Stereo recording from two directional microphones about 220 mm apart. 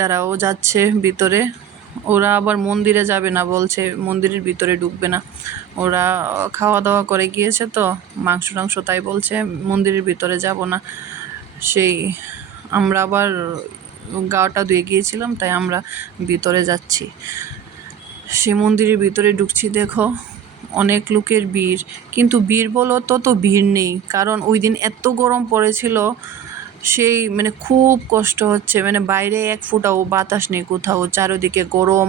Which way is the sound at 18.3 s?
15° right (ahead or behind).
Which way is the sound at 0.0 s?
10° right (ahead or behind).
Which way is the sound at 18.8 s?
10° right (ahead or behind).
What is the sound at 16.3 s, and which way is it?
Speech, 15° right (ahead or behind).